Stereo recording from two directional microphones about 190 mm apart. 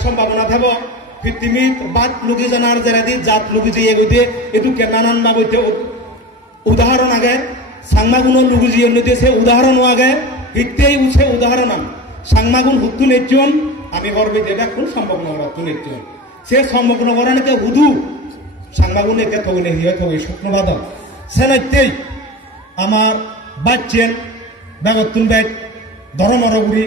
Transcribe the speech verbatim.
সম্ভাবনা থাকব পৃথিবীত বাদ লুকি জানার জেরাদি জাত লুকি যে এগোতে এটু কেনানান বাবইতে উদাহরণ আগে সাংমাগুন লুকি যে উন্নতি সে উদাহরণ আগে ভিত্তেই উঠে উদাহরণ সাংমাগুন হুত্তু নেজন আমি করবে যেটা কোন সম্ভাবনা হুত্তু নেজন সে সম্ভাবনা করানিতে হুদু সাংমাগুন একে থগিনে হিয়ে থগি স্বপ্নবাদ সেনাইতেই আমার বাচ্চেন বেগতুন বেগ ধর্মরগুড়ি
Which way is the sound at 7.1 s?
70° left (ahead or behind).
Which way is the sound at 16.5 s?
65° left (ahead or behind).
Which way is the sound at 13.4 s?
65° left (ahead or behind).